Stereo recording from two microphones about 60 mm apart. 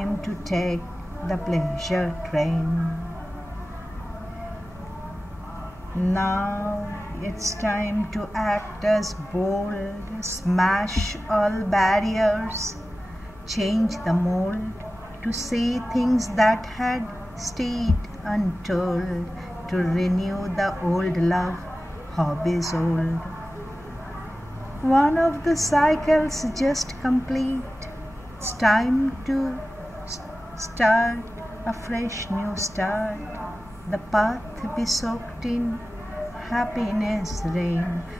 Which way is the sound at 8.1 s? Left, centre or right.
Centre.